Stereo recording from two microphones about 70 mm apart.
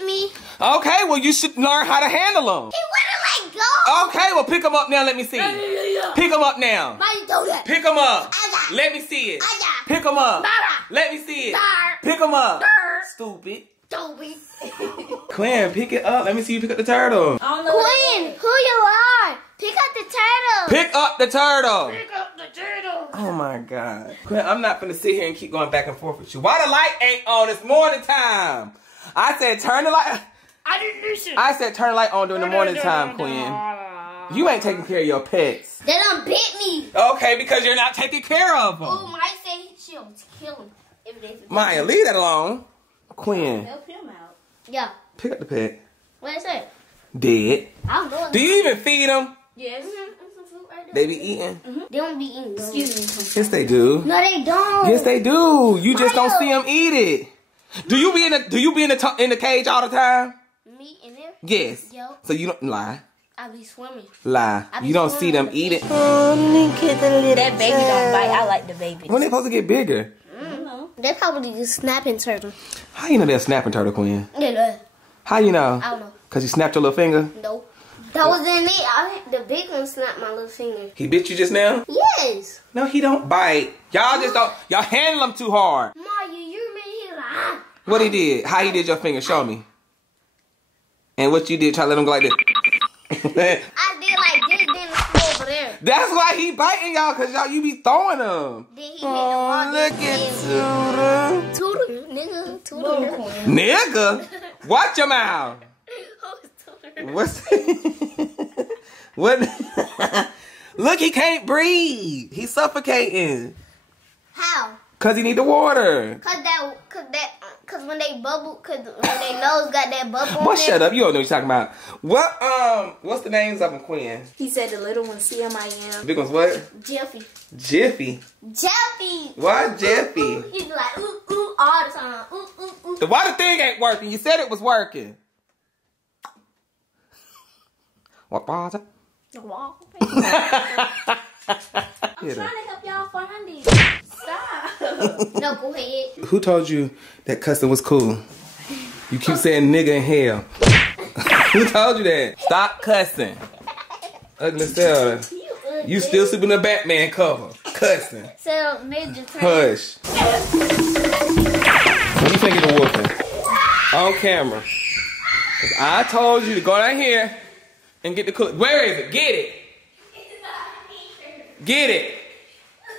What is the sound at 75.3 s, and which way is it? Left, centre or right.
Speech, centre.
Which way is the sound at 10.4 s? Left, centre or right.
Centre.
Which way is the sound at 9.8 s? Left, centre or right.
Right.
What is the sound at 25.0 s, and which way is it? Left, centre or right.
A child's voice, right.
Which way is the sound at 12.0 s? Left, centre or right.
Right.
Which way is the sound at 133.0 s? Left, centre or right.
Left.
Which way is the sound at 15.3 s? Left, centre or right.
Centre.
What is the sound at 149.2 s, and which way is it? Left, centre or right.
A woman's voice, centre.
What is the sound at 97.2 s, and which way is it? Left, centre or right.
Speech, centre.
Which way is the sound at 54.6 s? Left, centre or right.
Left.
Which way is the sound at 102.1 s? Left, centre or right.
Left.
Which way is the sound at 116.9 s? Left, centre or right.
Centre.